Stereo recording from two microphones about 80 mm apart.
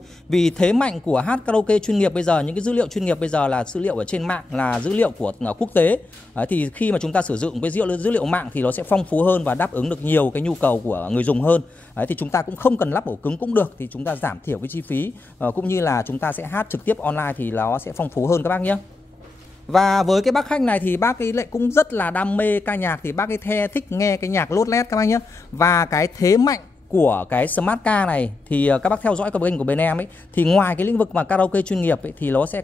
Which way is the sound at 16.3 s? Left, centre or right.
Left.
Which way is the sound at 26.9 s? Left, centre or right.
Left.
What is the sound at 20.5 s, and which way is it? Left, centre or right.
A woman's voice, centre.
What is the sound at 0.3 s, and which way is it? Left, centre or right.
Speech, centre.